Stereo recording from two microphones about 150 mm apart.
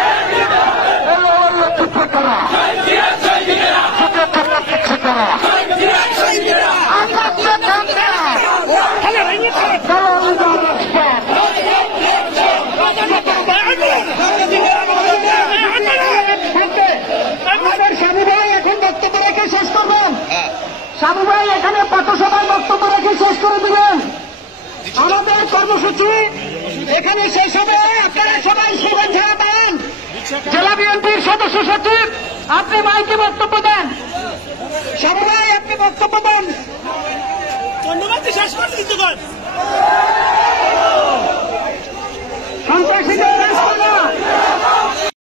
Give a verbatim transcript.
সাবু ভাই এখানে পথসভার বক্তব্য রেখে শেষ করে দিবেন। আমাদের কর্মসূচি এখানে শেষ হবে। আপনারা সবাই শুভেচ্ছা পান। জেলা বিএনপির সদস্য সচিব আপনি মাইকে বক্তব্য দেন। সাবু ভাই আপনি বক্তব্য দেন। ধন্যবাদ। শেষ করে দিতে পারেন। সন্ত্রাসীদের রাস্তা না।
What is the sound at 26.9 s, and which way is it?
A man's voice, 85° left.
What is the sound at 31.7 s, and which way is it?
A man's voice, 5° right (ahead or behind).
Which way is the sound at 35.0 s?
90° left.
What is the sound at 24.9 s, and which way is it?
A man's voice, 35° left (ahead or behind).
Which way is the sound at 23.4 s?
25° right (ahead or behind).